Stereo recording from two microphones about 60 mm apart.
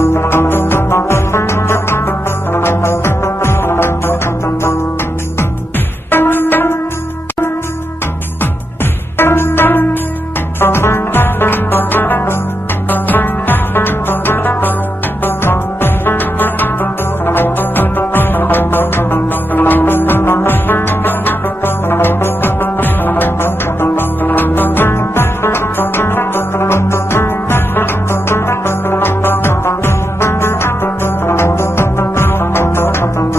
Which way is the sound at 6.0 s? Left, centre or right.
Left.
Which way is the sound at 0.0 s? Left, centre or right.
Left.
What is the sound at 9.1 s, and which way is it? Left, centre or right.
Music, left.